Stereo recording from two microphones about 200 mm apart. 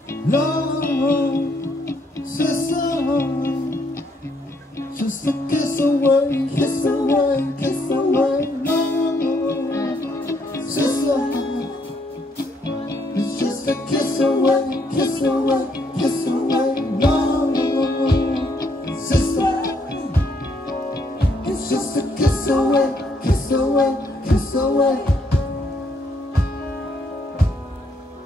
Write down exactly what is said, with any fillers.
Love, sister, just a kiss away, kiss away, kiss away. Love, sister, it's just a kiss away, kiss away, kiss away. Love, sister, it's just a kiss away, kiss away, kiss away.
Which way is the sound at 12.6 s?
15° left (ahead or behind).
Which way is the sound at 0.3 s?
15° left (ahead or behind).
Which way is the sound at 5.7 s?
10° left (ahead or behind).